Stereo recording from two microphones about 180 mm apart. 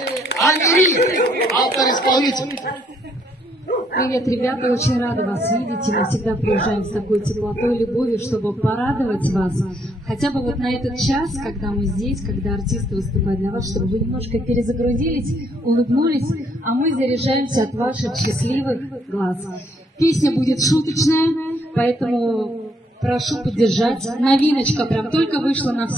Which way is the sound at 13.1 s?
25° right (ahead or behind).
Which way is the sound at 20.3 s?
20° left (ahead or behind).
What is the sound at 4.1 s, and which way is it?
A woman's voice, 20° left (ahead or behind).